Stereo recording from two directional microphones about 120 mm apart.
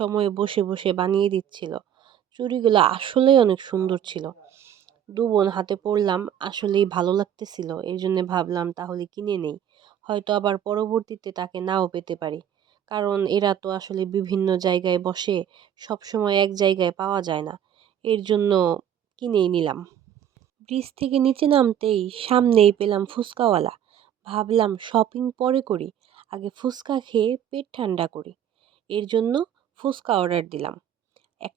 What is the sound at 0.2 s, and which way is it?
Speech, 45° right (ahead or behind).